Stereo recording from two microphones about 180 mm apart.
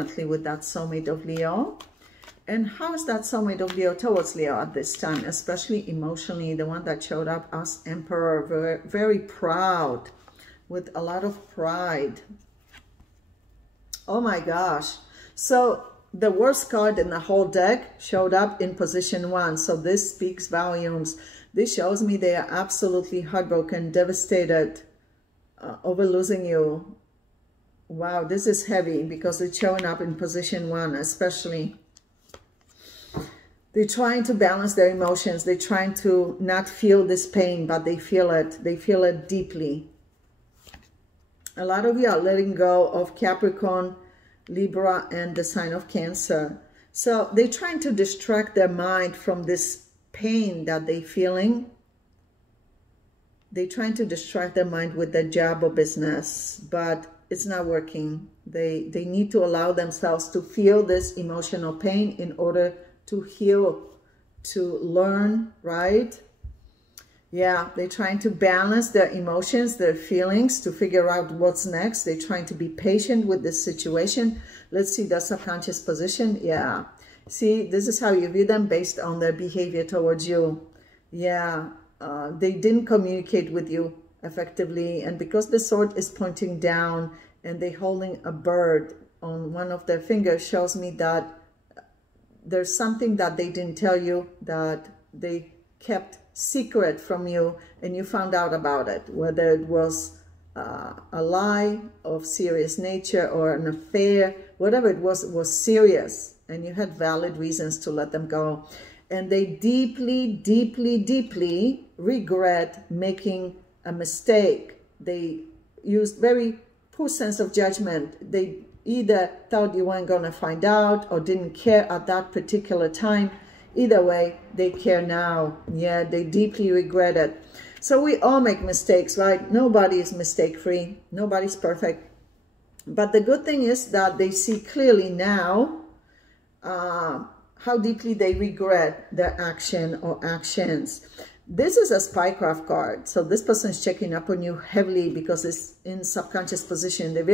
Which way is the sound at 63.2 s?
15° left (ahead or behind).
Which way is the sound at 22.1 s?
15° left (ahead or behind).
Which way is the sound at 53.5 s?
10° left (ahead or behind).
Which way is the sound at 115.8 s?
15° left (ahead or behind).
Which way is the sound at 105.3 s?
15° left (ahead or behind).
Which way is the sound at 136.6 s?
15° left (ahead or behind).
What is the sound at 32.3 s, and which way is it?
Rub, 20° left (ahead or behind).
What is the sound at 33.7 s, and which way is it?
A woman's voice, 15° left (ahead or behind).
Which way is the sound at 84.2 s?
15° left (ahead or behind).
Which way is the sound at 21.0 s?
15° left (ahead or behind).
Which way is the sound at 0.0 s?
15° left (ahead or behind).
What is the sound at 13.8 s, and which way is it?
Speech, 15° left (ahead or behind).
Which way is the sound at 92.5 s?
15° left (ahead or behind).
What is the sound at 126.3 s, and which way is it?
Speech, 15° left (ahead or behind).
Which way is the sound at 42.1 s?
15° left (ahead or behind).